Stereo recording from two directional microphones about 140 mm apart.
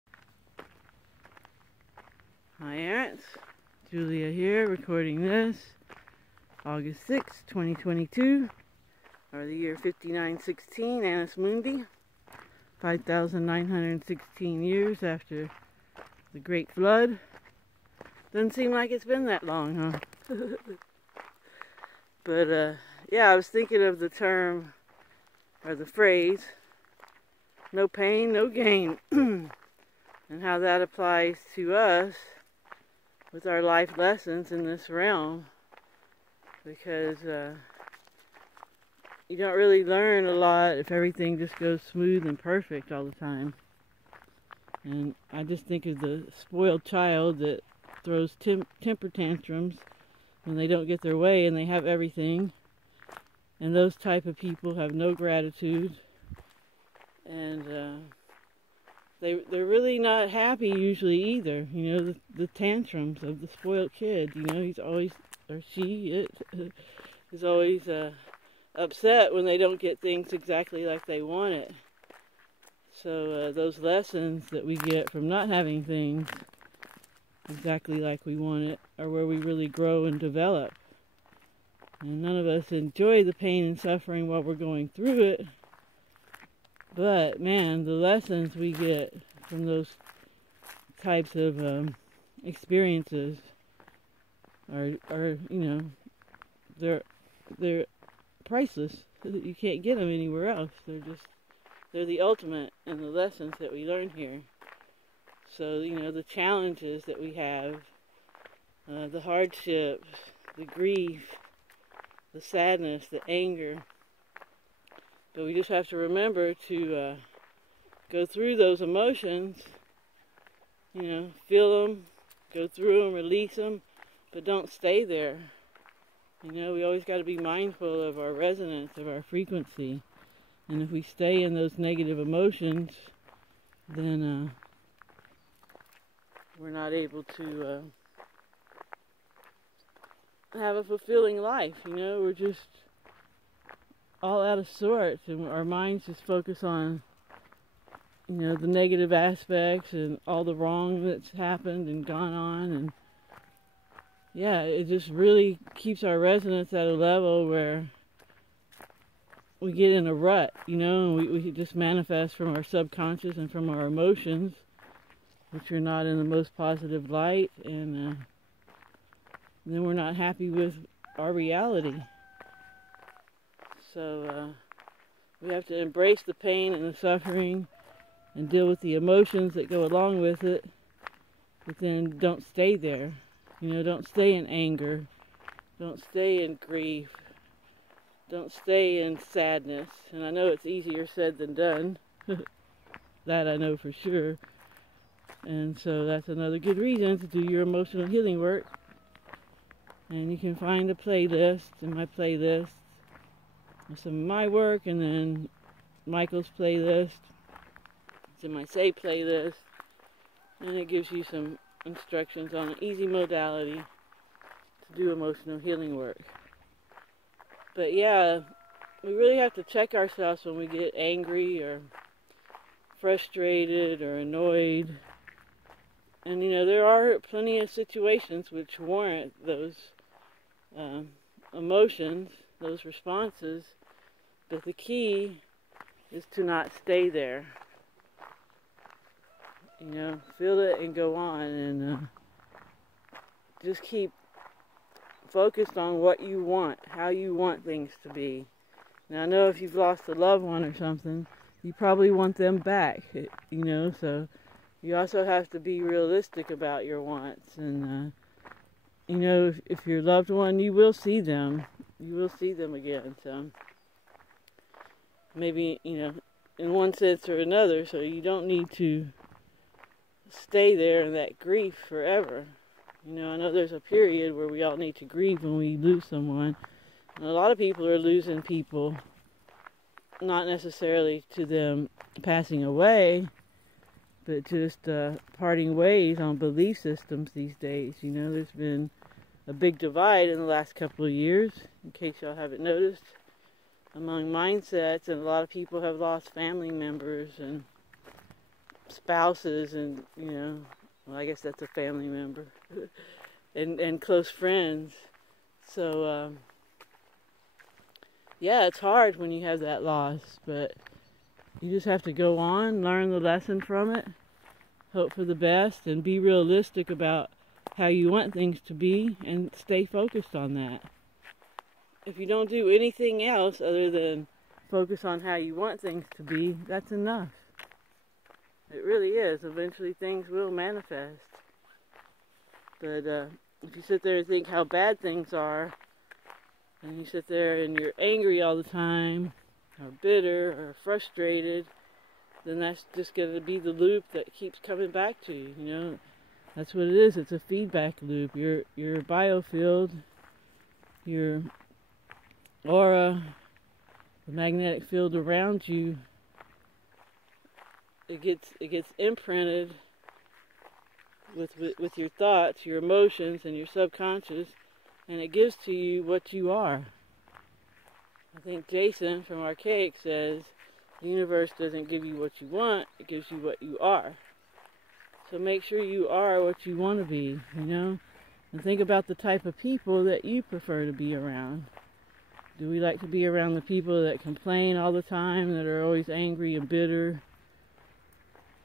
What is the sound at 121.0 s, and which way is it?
Speech, 55° right (ahead or behind).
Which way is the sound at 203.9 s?
50° right (ahead or behind).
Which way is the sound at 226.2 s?
40° right (ahead or behind).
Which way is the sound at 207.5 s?
15° right (ahead or behind).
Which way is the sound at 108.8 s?
55° right (ahead or behind).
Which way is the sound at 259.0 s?
25° left (ahead or behind).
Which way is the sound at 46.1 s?
40° right (ahead or behind).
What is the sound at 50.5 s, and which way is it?
Speech, 40° right (ahead or behind).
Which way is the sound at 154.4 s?
40° right (ahead or behind).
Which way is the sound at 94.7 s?
40° right (ahead or behind).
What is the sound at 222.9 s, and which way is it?
Speech, 45° right (ahead or behind).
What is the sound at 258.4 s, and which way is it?
Walk, 10° left (ahead or behind).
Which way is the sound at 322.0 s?
45° right (ahead or behind).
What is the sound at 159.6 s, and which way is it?
Speech, 40° right (ahead or behind).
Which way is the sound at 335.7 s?
10° right (ahead or behind).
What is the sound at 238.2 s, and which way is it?
Walk, 10° left (ahead or behind).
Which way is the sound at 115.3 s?
50° right (ahead or behind).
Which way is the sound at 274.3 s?
35° left (ahead or behind).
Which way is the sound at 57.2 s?
35° right (ahead or behind).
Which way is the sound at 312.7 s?
10° left (ahead or behind).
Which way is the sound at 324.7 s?
25° right (ahead or behind).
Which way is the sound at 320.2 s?
50° right (ahead or behind).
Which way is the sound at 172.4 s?
10° right (ahead or behind).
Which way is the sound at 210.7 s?
40° right (ahead or behind).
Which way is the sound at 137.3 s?
30° right (ahead or behind).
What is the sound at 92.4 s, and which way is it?
Speech, 50° right (ahead or behind).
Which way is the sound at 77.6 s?
45° right (ahead or behind).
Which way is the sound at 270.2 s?
40° left (ahead or behind).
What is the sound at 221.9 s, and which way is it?
Walk, 5° right (ahead or behind).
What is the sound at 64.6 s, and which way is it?
Speech, 50° right (ahead or behind).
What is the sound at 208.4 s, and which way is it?
Speech, 50° right (ahead or behind).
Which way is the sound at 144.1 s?
40° right (ahead or behind).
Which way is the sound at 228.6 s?
40° right (ahead or behind).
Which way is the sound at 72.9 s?
45° right (ahead or behind).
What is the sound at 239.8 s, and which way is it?
Speech, 25° left (ahead or behind).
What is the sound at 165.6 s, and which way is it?
Speech, 30° right (ahead or behind).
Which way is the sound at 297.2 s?
35° left (ahead or behind).